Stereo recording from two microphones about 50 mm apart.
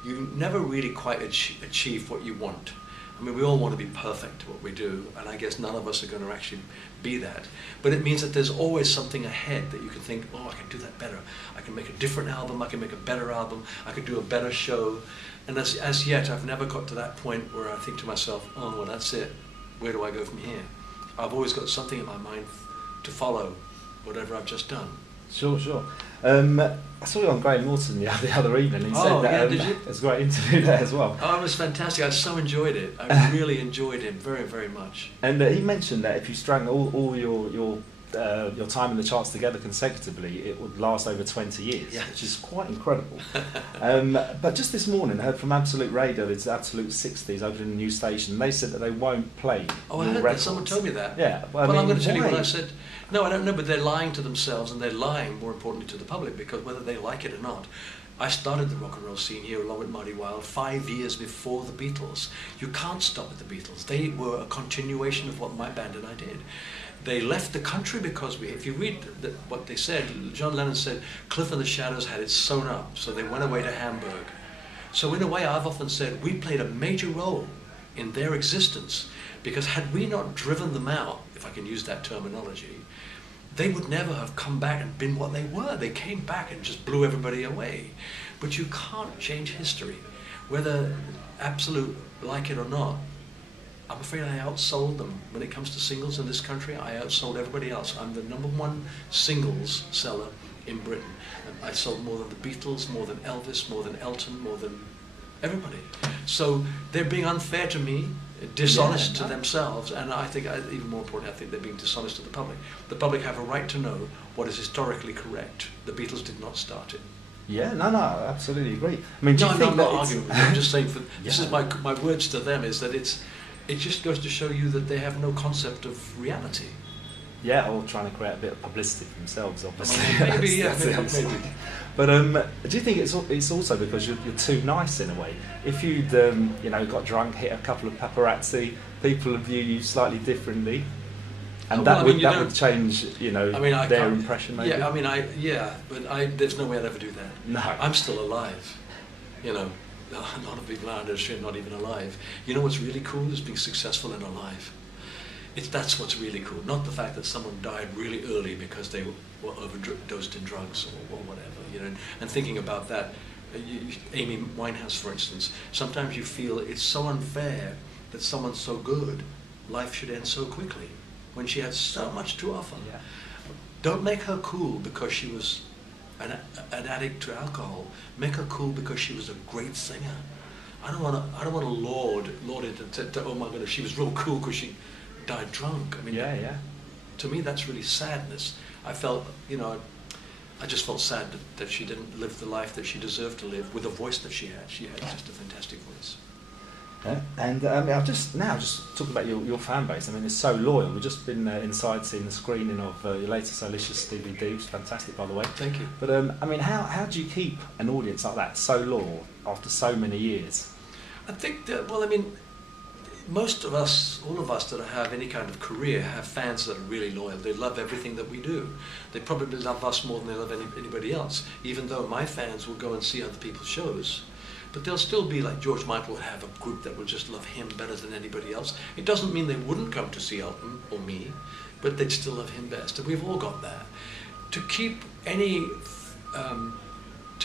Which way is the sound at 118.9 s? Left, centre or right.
Right.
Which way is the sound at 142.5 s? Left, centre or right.
Right.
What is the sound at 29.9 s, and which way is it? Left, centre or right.
Speech, right.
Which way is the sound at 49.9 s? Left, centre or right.
Centre.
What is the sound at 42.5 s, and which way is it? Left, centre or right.
Speech, right.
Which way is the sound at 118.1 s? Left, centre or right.
Right.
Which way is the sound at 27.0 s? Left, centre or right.
Right.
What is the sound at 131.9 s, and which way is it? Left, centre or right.
Speech, right.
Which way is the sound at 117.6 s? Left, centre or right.
Right.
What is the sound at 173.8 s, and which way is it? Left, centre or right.
Speech, centre.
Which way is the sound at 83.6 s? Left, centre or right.
Centre.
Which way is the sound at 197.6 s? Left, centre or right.
Right.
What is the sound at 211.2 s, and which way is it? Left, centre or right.
A man's voice, centre.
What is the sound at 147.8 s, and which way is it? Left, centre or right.
A man's voice, centre.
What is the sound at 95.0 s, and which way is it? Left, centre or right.
A man's voice, centre.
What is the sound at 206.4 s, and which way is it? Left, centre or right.
Speech, right.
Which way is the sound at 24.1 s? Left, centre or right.
Centre.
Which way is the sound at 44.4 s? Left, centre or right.
Right.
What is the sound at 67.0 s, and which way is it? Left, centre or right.
Speech, centre.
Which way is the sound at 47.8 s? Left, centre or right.
Right.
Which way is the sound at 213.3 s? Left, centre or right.
Centre.